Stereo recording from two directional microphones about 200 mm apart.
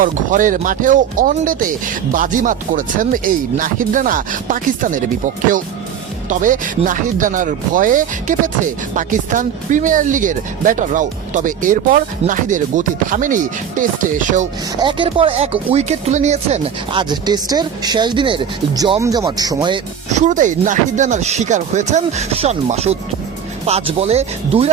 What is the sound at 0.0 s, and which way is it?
Speech, 40° right (ahead or behind).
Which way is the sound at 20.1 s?
35° right (ahead or behind).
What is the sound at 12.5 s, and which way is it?
Speech, 40° right (ahead or behind).